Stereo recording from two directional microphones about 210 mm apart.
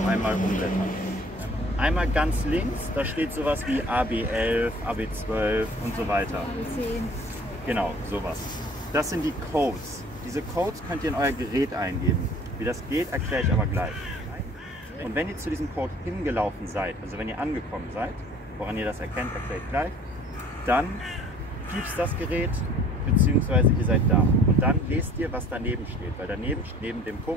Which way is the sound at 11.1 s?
15° right (ahead or behind).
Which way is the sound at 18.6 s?
10° right (ahead or behind).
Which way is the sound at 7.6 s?
5° right (ahead or behind).